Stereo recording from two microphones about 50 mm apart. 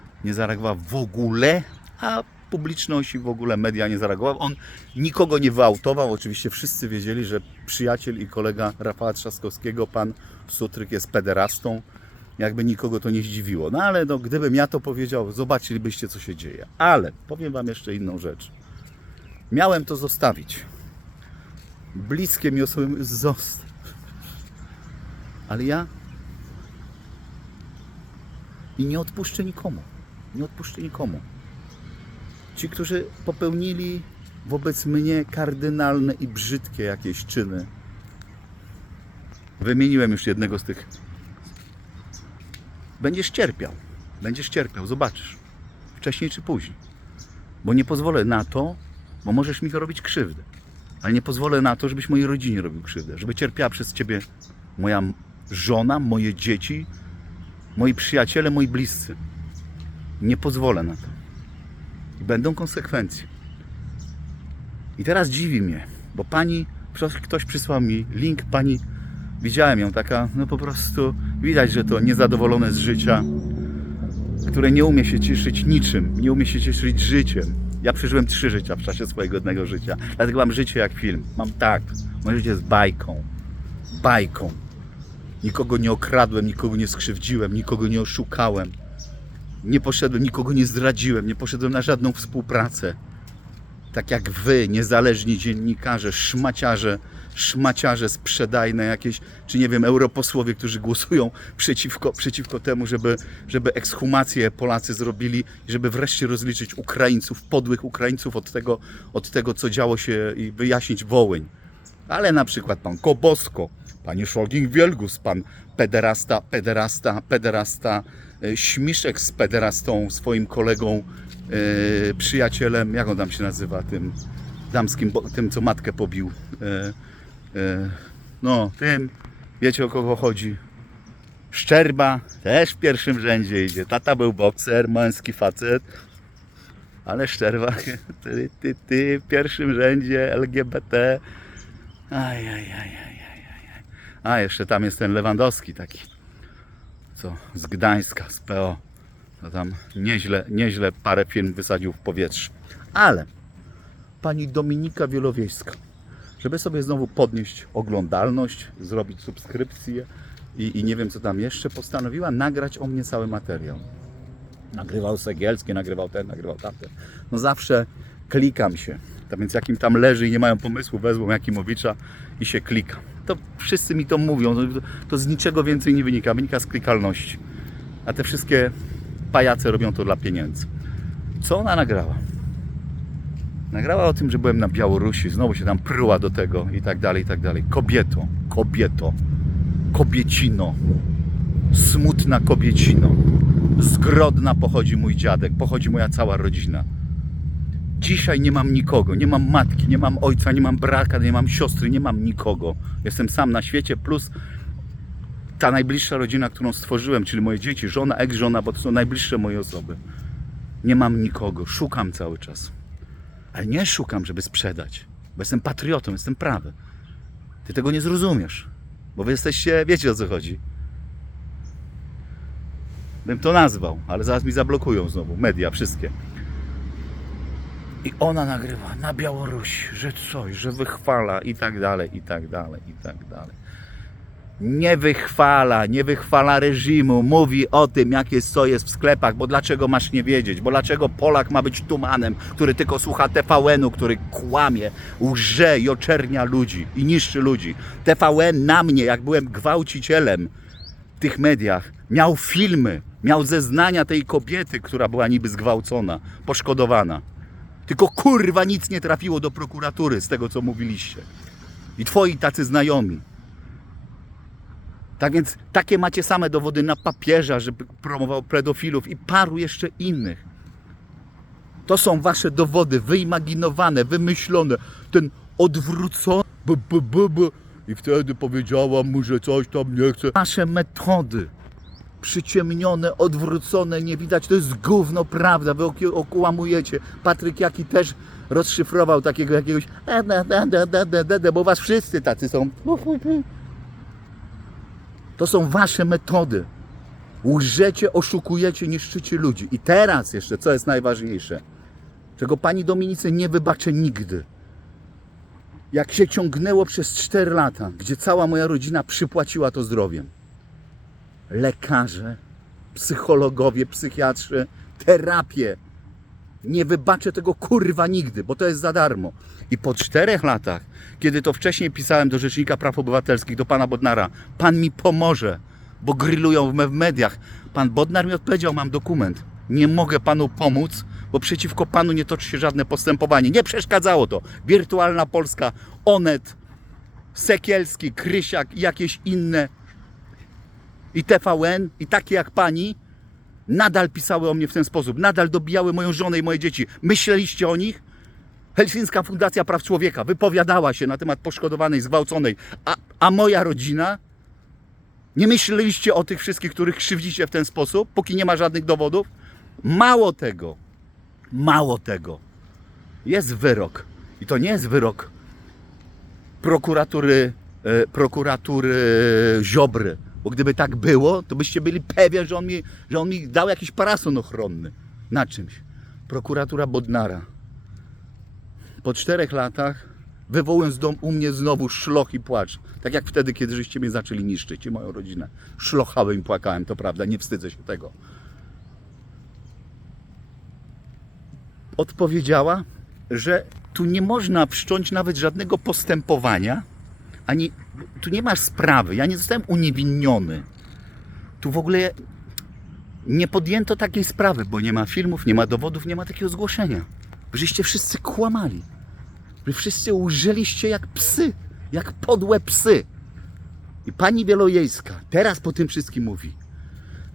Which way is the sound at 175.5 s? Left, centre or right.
Right.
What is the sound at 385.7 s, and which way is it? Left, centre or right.
Speech, right.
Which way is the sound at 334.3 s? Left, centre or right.
Right.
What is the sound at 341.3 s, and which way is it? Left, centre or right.
Speech, centre.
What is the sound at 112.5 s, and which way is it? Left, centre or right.
Speech, right.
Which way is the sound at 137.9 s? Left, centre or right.
Centre.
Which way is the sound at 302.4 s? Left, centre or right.
Right.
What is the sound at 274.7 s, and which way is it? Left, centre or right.
Speech, right.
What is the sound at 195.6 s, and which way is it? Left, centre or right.
Speech, right.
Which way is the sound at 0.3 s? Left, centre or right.
Right.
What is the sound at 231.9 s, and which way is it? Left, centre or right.
Speech, right.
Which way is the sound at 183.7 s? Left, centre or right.
Right.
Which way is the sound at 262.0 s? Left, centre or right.
Right.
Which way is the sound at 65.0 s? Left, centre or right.
Right.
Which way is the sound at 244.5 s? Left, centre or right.
Centre.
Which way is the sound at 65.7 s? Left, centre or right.
Right.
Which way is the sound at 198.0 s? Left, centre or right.
Right.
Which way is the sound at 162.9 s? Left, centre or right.
Right.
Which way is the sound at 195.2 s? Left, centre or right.
Centre.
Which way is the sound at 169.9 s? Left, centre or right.
Right.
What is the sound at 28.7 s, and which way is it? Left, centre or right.
Speech, right.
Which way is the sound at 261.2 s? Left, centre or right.
Centre.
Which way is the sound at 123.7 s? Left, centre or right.
Right.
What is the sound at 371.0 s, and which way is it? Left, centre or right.
Speech, centre.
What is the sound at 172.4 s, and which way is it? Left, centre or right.
Speech, right.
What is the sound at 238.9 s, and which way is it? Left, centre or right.
Speech, right.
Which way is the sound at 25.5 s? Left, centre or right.
Right.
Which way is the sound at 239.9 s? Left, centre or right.
Right.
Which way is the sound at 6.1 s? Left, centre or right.
Right.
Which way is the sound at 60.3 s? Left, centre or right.
Right.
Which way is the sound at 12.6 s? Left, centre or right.
Right.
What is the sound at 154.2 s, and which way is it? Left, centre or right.
Speech, right.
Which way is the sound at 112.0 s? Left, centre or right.
Right.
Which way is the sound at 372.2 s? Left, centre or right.
Centre.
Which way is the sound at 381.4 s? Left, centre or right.
Right.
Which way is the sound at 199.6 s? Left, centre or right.
Right.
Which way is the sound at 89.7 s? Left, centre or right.
Right.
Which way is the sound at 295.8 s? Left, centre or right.
Right.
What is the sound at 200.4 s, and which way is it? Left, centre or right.
Speech, right.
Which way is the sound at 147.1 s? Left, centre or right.
Right.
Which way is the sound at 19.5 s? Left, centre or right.
Right.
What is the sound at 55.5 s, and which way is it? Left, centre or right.
Speech, right.